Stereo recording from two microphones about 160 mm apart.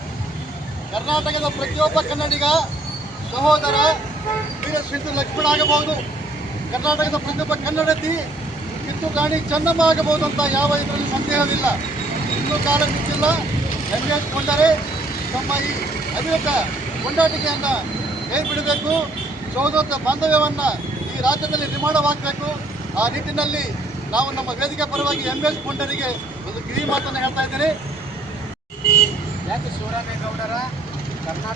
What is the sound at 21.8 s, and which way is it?
Speech, 10° right (ahead or behind).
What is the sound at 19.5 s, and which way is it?
Speech, 10° right (ahead or behind).